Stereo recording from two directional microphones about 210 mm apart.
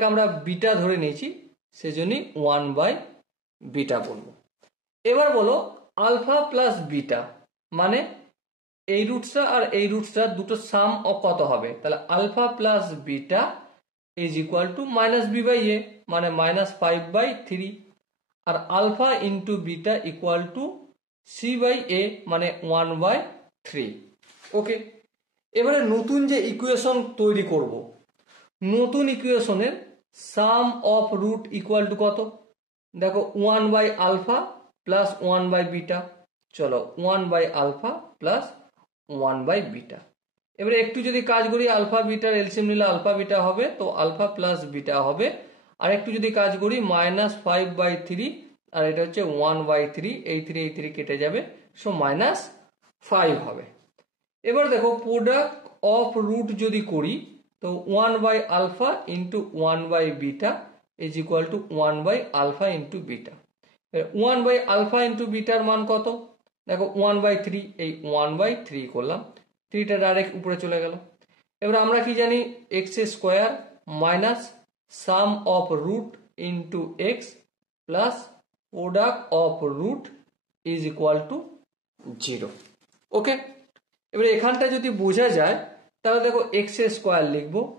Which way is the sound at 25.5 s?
25° right (ahead or behind).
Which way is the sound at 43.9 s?
35° right (ahead or behind).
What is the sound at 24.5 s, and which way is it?
A man's voice, 40° right (ahead or behind).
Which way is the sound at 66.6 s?
40° right (ahead or behind).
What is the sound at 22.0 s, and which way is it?
A man's voice, 35° right (ahead or behind).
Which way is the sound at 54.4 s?
40° right (ahead or behind).